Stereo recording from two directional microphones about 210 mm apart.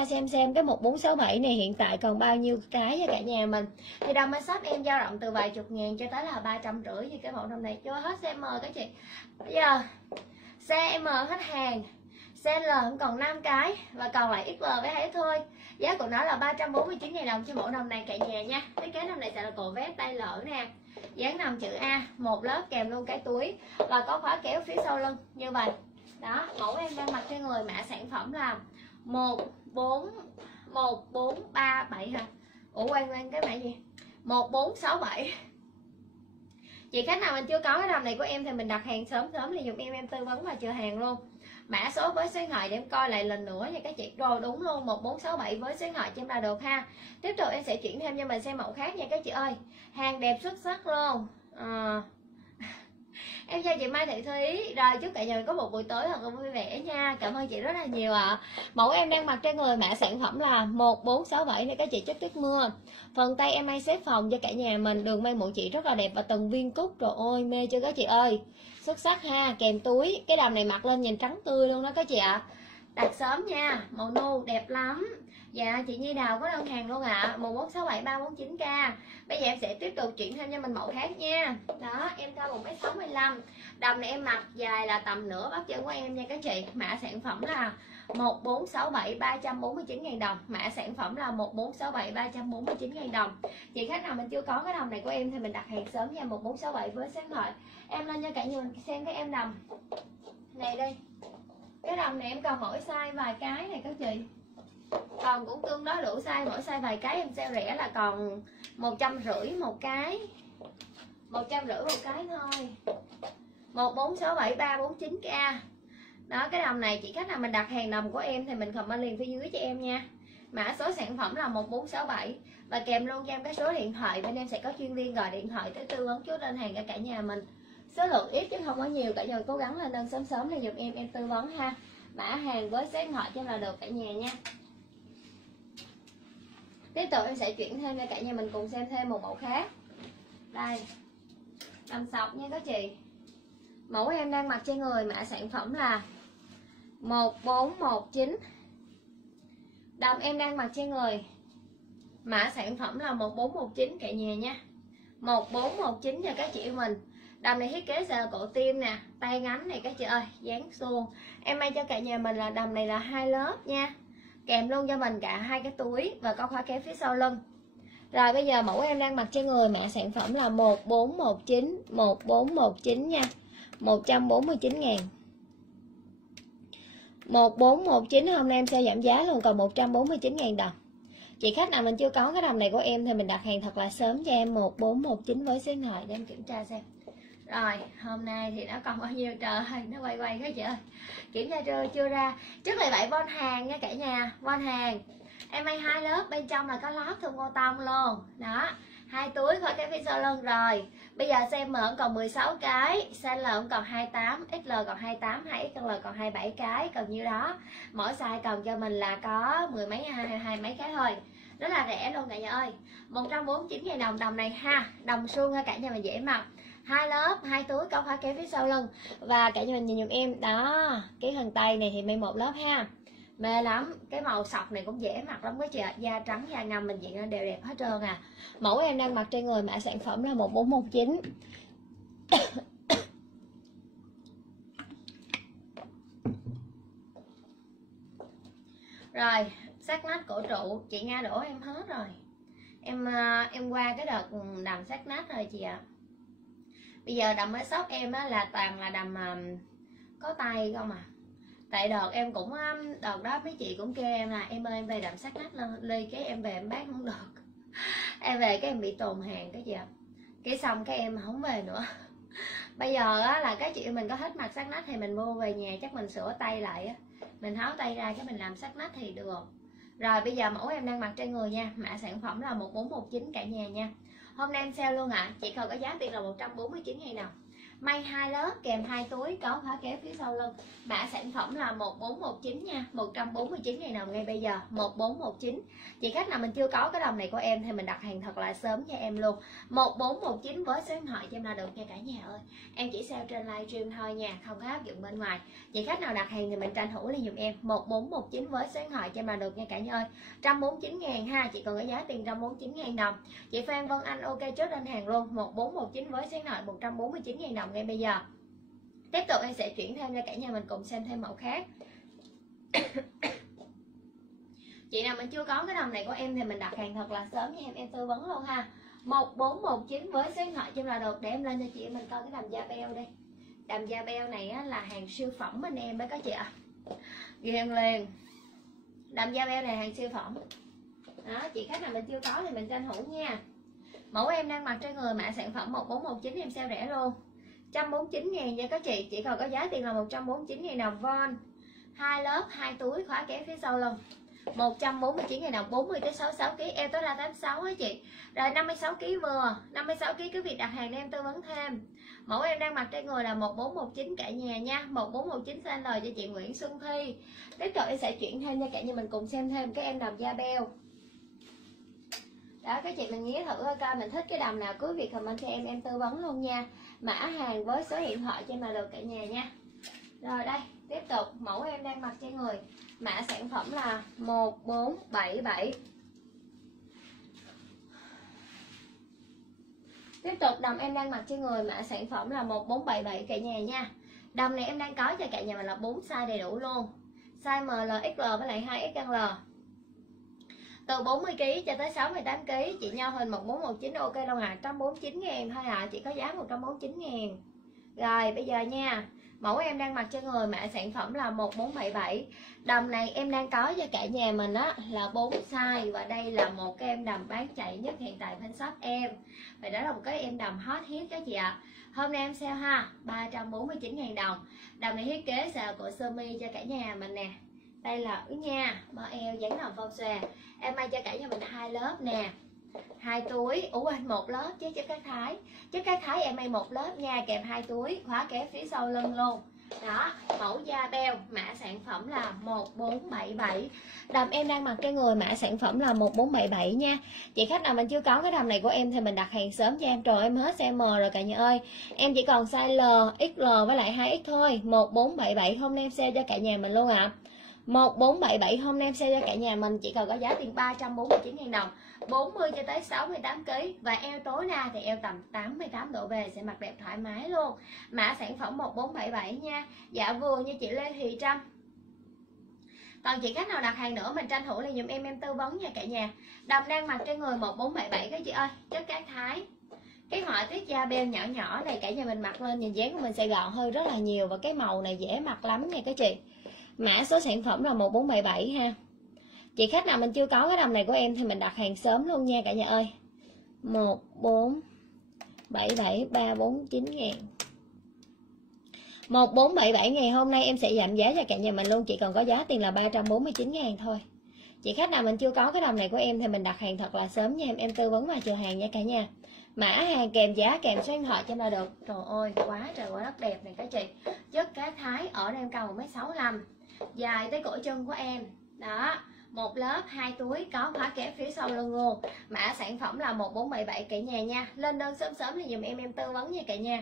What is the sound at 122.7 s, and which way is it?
A woman's voice, 10° left (ahead or behind).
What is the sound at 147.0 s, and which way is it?
A woman's voice, 10° left (ahead or behind).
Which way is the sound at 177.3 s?
35° left (ahead or behind).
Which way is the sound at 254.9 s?
5° left (ahead or behind).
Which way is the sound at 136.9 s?
15° left (ahead or behind).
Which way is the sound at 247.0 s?
10° left (ahead or behind).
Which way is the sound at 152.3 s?
10° left (ahead or behind).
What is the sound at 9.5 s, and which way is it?
A woman's voice, 10° left (ahead or behind).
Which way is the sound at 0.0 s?
30° left (ahead or behind).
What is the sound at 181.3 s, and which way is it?
A woman's voice, 30° left (ahead or behind).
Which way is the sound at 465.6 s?
10° left (ahead or behind).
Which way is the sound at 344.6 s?
15° left (ahead or behind).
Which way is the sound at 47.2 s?
10° left (ahead or behind).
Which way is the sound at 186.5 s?
15° left (ahead or behind).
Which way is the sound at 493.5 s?
30° left (ahead or behind).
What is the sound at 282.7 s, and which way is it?
A woman's voice, 5° left (ahead or behind).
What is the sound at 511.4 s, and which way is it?
A woman's voice, 10° left (ahead or behind).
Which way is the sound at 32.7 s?
10° left (ahead or behind).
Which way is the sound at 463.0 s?
10° left (ahead or behind).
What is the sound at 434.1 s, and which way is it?
A woman's voice, 25° left (ahead or behind).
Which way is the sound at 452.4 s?
10° left (ahead or behind).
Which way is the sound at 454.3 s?
10° left (ahead or behind).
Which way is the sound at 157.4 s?
10° left (ahead or behind).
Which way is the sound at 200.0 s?
10° left (ahead or behind).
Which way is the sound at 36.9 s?
10° left (ahead or behind).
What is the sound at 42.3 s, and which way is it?
A woman's voice, 10° left (ahead or behind).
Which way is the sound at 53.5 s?
10° left (ahead or behind).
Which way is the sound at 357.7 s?
15° left (ahead or behind).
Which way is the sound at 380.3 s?
20° left (ahead or behind).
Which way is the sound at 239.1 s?
10° left (ahead or behind).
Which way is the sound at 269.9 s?
10° left (ahead or behind).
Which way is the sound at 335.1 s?
10° left (ahead or behind).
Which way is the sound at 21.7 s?
5° left (ahead or behind).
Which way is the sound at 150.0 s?
15° left (ahead or behind).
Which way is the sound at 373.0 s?
15° left (ahead or behind).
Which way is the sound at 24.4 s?
15° left (ahead or behind).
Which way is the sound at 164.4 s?
10° left (ahead or behind).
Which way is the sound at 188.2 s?
10° left (ahead or behind).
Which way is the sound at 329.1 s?
10° left (ahead or behind).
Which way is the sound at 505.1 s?
5° left (ahead or behind).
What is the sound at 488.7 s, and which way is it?
Speech, 30° left (ahead or behind).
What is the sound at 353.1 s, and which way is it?
A woman's voice, 5° left (ahead or behind).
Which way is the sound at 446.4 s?
30° left (ahead or behind).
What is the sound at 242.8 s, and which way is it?
A woman's voice, 10° left (ahead or behind).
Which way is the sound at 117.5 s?
5° left (ahead or behind).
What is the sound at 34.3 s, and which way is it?
A woman's voice, 10° left (ahead or behind).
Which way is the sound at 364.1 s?
15° left (ahead or behind).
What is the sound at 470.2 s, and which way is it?
A woman's voice, 10° left (ahead or behind).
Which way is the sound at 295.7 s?
10° left (ahead or behind).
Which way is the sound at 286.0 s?
10° left (ahead or behind).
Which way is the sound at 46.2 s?
10° left (ahead or behind).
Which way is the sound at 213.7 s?
5° left (ahead or behind).